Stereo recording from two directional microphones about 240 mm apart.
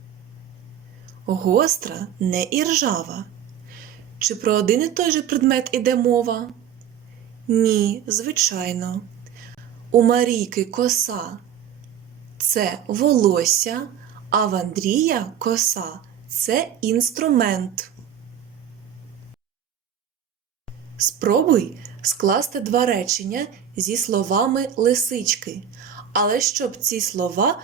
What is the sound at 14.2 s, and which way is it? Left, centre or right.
Speech, right.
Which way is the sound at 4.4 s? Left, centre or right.
Right.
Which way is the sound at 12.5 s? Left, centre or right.
Right.